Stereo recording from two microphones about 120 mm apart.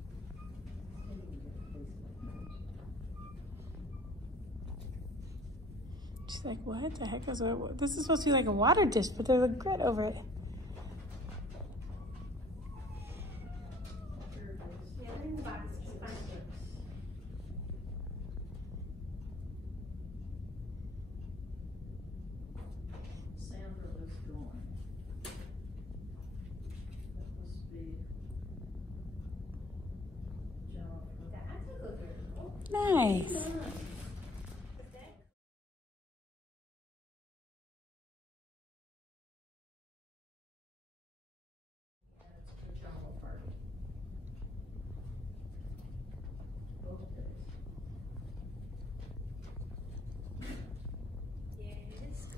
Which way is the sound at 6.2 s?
40° right (ahead or behind).